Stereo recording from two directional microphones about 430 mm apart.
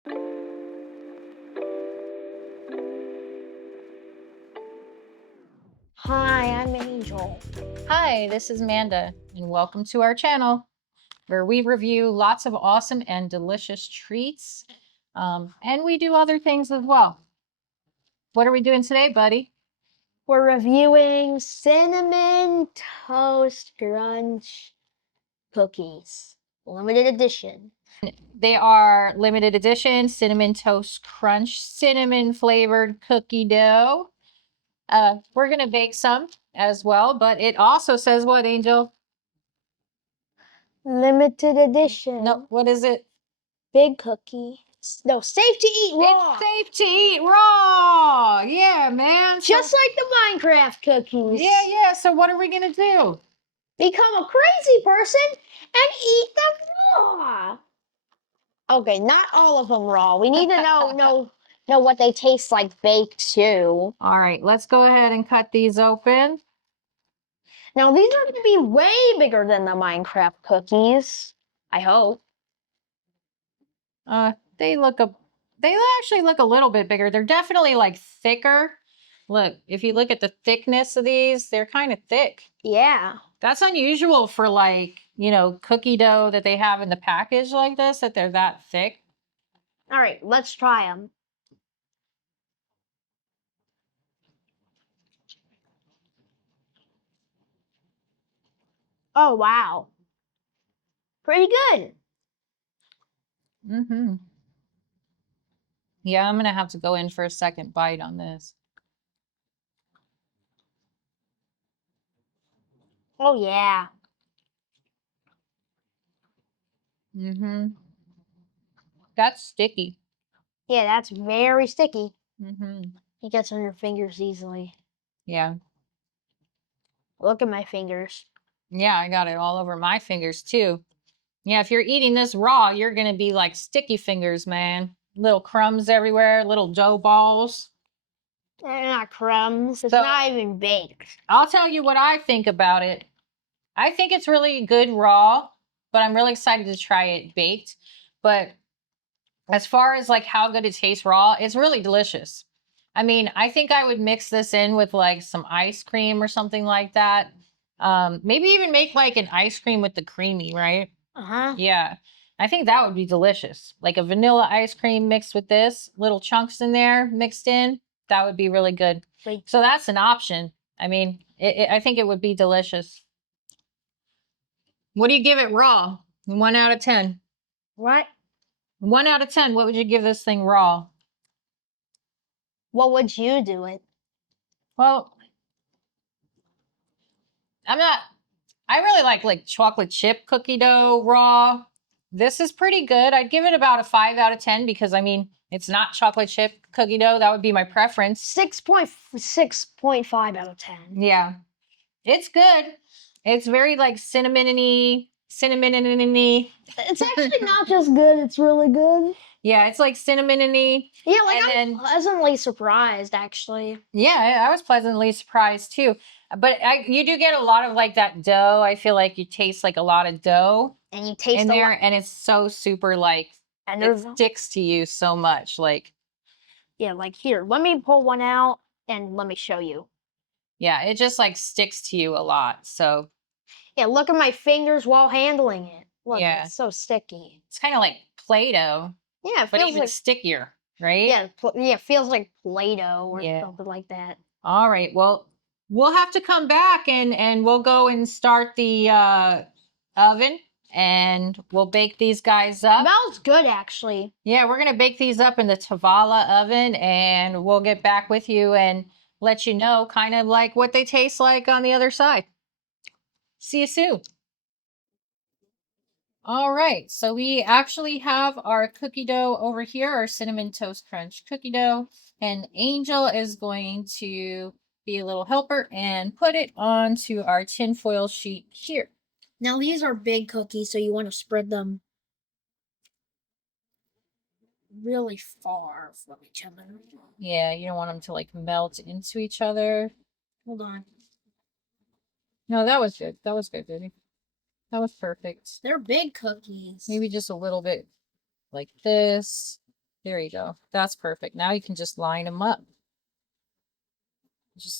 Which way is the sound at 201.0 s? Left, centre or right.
Right.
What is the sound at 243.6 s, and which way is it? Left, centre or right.
Speech, left.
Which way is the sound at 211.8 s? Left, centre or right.
Left.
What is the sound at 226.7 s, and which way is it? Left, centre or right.
Speech, left.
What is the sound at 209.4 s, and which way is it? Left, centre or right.
Speech, right.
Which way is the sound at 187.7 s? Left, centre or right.
Right.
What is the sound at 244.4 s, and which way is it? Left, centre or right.
Speech, right.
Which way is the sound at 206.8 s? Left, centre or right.
Left.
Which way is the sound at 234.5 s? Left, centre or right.
Left.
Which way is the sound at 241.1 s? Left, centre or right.
Left.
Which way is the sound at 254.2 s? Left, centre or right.
Right.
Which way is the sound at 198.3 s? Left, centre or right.
Left.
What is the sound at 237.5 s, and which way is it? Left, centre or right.
Speech, right.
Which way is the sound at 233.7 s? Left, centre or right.
Left.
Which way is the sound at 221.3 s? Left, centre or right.
Right.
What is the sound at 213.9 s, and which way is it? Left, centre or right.
A woman's voice, right.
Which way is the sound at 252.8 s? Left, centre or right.
Left.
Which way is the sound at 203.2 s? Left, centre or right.
Right.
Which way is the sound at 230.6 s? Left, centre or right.
Right.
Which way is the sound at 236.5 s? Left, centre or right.
Left.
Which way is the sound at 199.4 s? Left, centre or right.
Centre.